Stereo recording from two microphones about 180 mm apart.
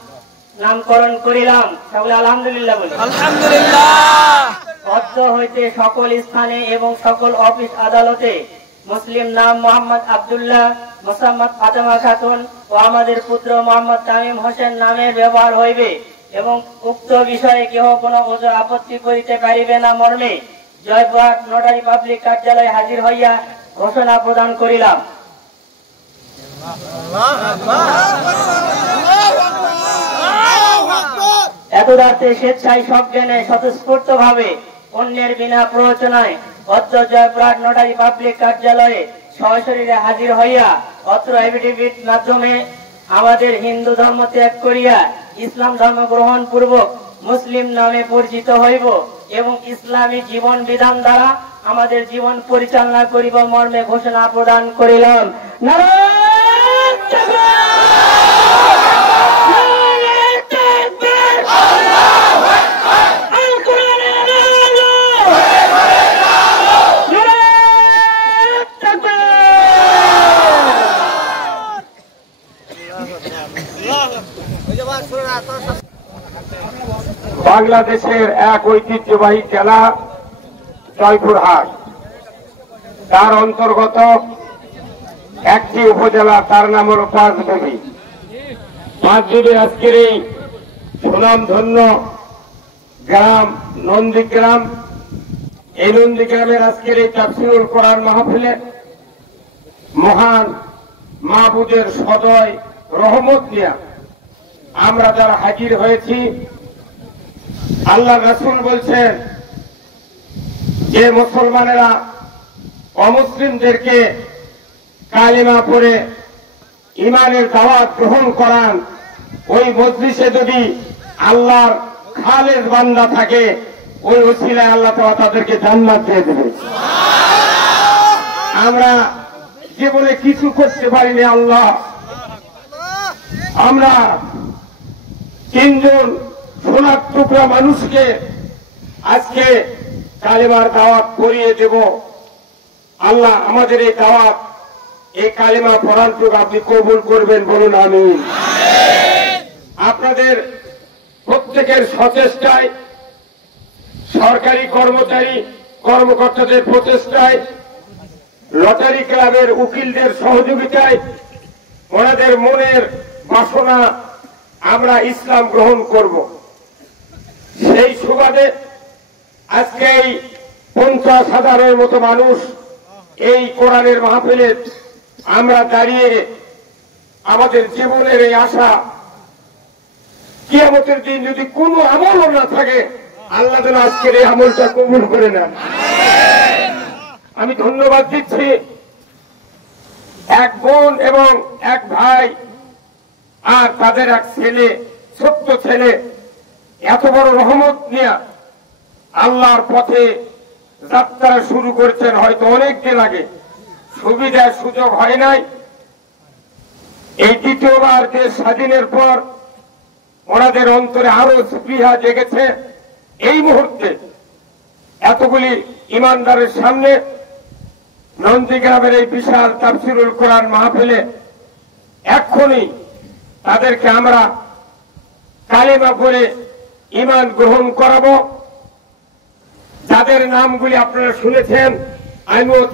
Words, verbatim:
নামকরণ করিলাম, সকলে আলহামদুলিল্লাহ বলি। আলহামদুলিল্লাহ। অদ্য হইতে সকল স্থানে এবং সকল অফিস আদালতে মুসলিম নাম মোহাম্মদ আব্দুল্লাহ, মোসাম্মদ ফাতেমা খাতুন ও আমাদের পুত্র মোহাম্মদ তামিম হোসেন নামের ব্যবহার হইবে এবং উক্ত বিষয়ে কেহ কোনো আপত্তি করিতে পারিবে না মর্মে জয়পুরহাট নোটারি পাবলিক কার্যালয়ে হাজির হইয়া ঘোষণা প্রদান করিলাম। এতদাতে স্বেচ্ছায় সজ্ঞানে স্বতঃস্ফূর্ত ভাবে অন্যের বিনা প্ররোচনায় অত্র জয়পুরহাট নোটারি পাবলিক কার্যালয়ে সশরীরে হাজির হইয়া অত্র এফিডেভিট মাধ্যমে আমাদের হিন্দু ধর্ম ত্যাগ করিয়া ইসলাম ধর্ম গ্রহণ পূর্বক মুসলিম নামে পরিচিত হইব এবং ইসলামী জীবন বিধান দ্বারা আমাদের জীবন পরিচালনা করিব মর্মে ঘোষণা প্রদান করিলাম। নারায়ণ তাকবীর, নারায়ণ তাকবীর, আল্লাহু আকবার, আল কোরআনের আলো, কোরআনের আলো, নারায়ণ তাকবীর, আল্লাহু আকবার। ওই যে বাস শুনুন, বাংলাদেশের এক ঐতিহ্যবাহী জেলা জয়পুরহাট, তার অন্তর্গত একটি উপজেলা, তার নাম হল পাঁচবিবি। পাঁচবিবি আজকের এই সুনামধন্য গ্রাম নন্দীগ্রাম, এই নন্দীগ্রামের আজকের এই তাফসীরুল কোরআন মাহফিলে মহান মাহবুদের সদয় রহমত নিয়ে আমরা যারা হাজির হয়েছি, আল্লাহ রাসূল বলছেন যে মুসলমানেরা অমুসলিমদেরকে কালিমা পড়ে ইমানের দাওয়াত গ্রহণ করান, ওই মজলিসে যদি আল্লাহর খালেস বান্দা থাকে, ওই ওসিলায় আল্লাহ তাআলা তাদেরকে জান্নাত দিয়ে দেবে। আমরা জীবনে কিছু করতে পারিনি আল্লাহ, আমরা তিনজন সোনার টুকরা মানুষকে আজকে কালেমার দাওয়াত করিয়ে দেব। আল্লাহ আমাদের এই দাওয়াত, এই কালেমা পড়ানটুকু আপনি কবুল করবেন, বলুন আমিন। আপনাদের প্রত্যেকের সচেষ্টায়, সরকারি কর্মচারী কর্মকর্তাদের প্রচেষ্টায়, লটারি ক্লাবের উকিলদের সহযোগিতায়, ওনাদের মনের বাসনা আমরা ইসলাম গ্রহণ করব, সেই সুবাদে আজকে এই পঞ্চাশ হাজারের মতো মানুষ এই কোরআনের মাহফিলে আমরা দাঁড়িয়ে আমাদের জীবনের এই আশা, কিয়ামতের দিন যদি কোনো আমলও না থাকে, আল্লাহ যেন আজকের এই আমলটা কবুল করে নেন। আমি ধন্যবাদ দিচ্ছি এক বোন এবং এক ভাই আর তাদের এক ছেলে, ছোট্ট ছেলে, এত বড় রহমত নিয়ে আল্লাহর পথে যাত্রা শুরু করেছেন। হয়তো অনেকদিন আগে সুবিধা সুযোগ হয় নাই, এই দ্বিতীয়বার দেশ স্বাধীনের পর ওনাদের অন্তরে আরো স্পৃহা জেগেছে। এই মুহূর্তে এতগুলি ইমানদারের সামনে নন্দীগ্রামের এই বিশাল তাফসীরুল কোরআন মাহফিলে এক্ষুনি তাদেরকে আমরা কালেমা পড়ে ঈমান গ্রহণ করাবো। যাদের নামগুলি আপনারা শুনেছেন, আমিও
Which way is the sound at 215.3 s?
70° right (ahead or behind).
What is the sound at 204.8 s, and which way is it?
A man's voice, 70° right (ahead or behind).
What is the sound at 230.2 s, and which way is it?
A man's voice, 60° right (ahead or behind).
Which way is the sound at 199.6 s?
65° right (ahead or behind).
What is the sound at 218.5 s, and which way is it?
A man's voice, 70° right (ahead or behind).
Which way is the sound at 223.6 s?
75° right (ahead or behind).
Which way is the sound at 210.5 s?
70° right (ahead or behind).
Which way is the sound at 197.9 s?
70° right (ahead or behind).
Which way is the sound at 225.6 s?
70° right (ahead or behind).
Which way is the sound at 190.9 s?
70° right (ahead or behind).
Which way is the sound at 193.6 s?
70° right (ahead or behind).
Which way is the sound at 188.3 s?
70° right (ahead or behind).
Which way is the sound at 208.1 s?
70° right (ahead or behind).